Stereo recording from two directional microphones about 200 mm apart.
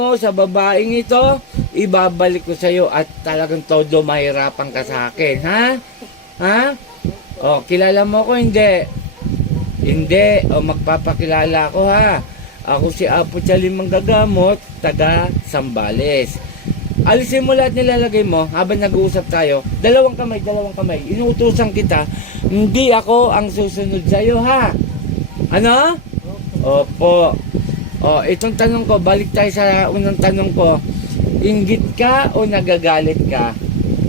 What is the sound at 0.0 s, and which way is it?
A man's voice, 55° left (ahead or behind).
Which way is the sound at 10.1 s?
50° left (ahead or behind).